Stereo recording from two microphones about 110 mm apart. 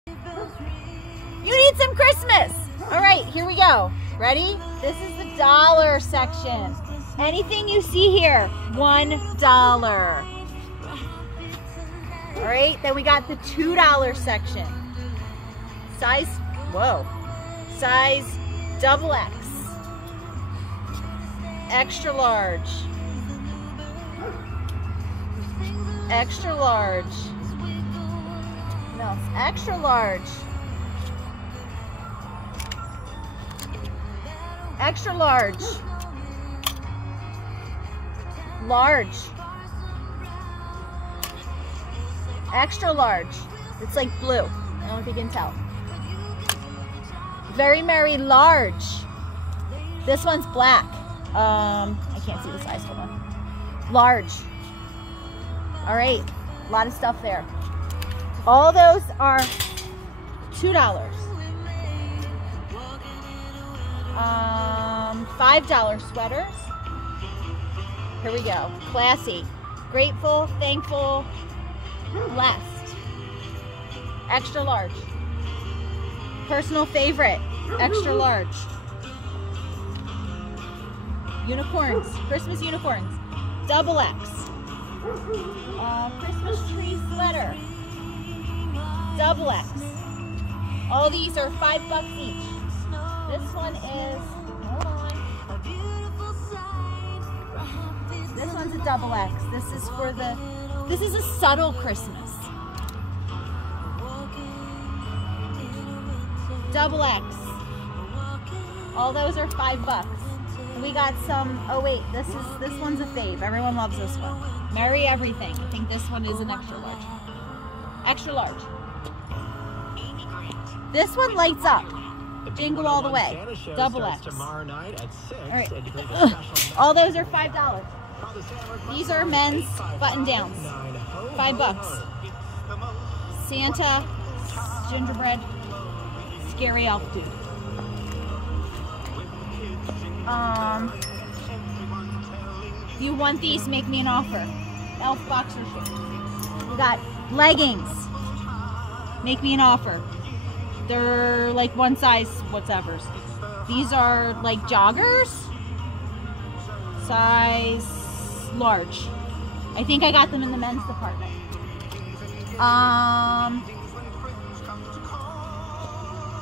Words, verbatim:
You need some Christmas. All right, here we go. Ready? This is the dollar section. Anything you see here, one dollar. All right, then we got the two dollar section. Size, whoa, size double X, extra large, extra large, no, it's extra large, extra large, large, extra large. It's like blue. I don't know if you can tell. Very Merry large. This one's black. Um, I can't see the size. Hold on. Large. All right. A lot of stuff there. All those are two dollars. Um, five dollar sweaters. Here we go. Classy. Grateful, thankful, blessed. Extra large. Personal favorite. Extra large. Unicorns. Christmas unicorns. Double X. Uh, Christmas tree sweater. Double X. All these are five bucks each. This one is, hold on. This one's a double X. This is for the, this is a subtle Christmas. Double X. All those are five bucks. And we got some, oh wait, this is, this one's a fave. Everyone loves this one. Merry Everything. I think this one is an extra large. Extra large. This one lights up. Jingle all the way. Double X. All right. All those are five dollars. These are men's button downs. Five bucks. Santa, gingerbread, scary elf dude. Um, if you want these, make me an offer. Elf boxer shorts. We got leggings. Make me an offer. They're like one size whatever's. These are like joggers. Size large. I think I got them in the men's department. Um,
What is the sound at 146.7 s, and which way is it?
A woman's voice, 35° left (ahead or behind).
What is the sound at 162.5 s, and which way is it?
A woman's voice, 30° left (ahead or behind).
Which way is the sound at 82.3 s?
65° left (ahead or behind).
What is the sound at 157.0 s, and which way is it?
Speech, 55° left (ahead or behind).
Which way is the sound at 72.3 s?
55° left (ahead or behind).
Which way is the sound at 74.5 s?
45° left (ahead or behind).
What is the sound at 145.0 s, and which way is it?
Speech, 60° left (ahead or behind).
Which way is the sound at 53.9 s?
35° left (ahead or behind).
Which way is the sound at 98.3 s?
25° left (ahead or behind).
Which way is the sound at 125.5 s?
60° left (ahead or behind).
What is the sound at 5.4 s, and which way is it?
Speech, 50° left (ahead or behind).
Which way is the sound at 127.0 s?
90° left.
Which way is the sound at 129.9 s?
55° left (ahead or behind).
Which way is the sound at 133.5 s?
55° left (ahead or behind).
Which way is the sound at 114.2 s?
65° left (ahead or behind).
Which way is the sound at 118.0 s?
60° left (ahead or behind).